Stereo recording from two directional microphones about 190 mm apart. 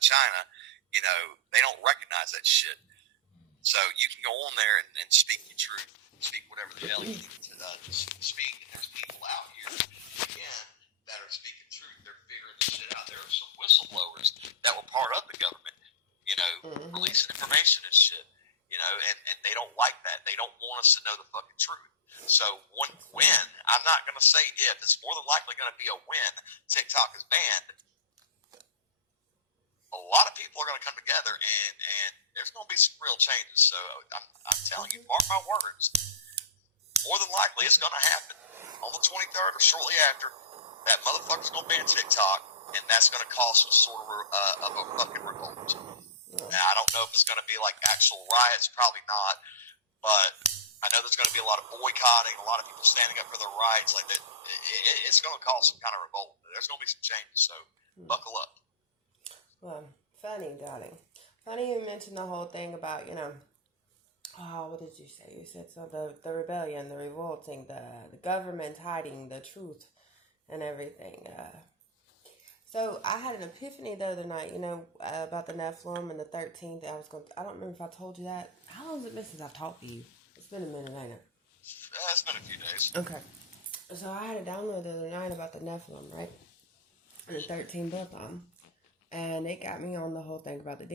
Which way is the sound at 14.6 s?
25° right (ahead or behind).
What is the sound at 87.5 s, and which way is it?
Speech, 45° left (ahead or behind).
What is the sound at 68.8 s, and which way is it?
Speech, 35° left (ahead or behind).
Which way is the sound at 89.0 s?
40° left (ahead or behind).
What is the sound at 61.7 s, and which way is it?
Speech, 25° left (ahead or behind).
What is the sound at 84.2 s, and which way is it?
Speech, 45° left (ahead or behind).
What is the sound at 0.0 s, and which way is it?
A man's voice, 80° right.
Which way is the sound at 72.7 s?
25° left (ahead or behind).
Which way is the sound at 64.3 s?
30° left (ahead or behind).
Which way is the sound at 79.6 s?
20° left (ahead or behind).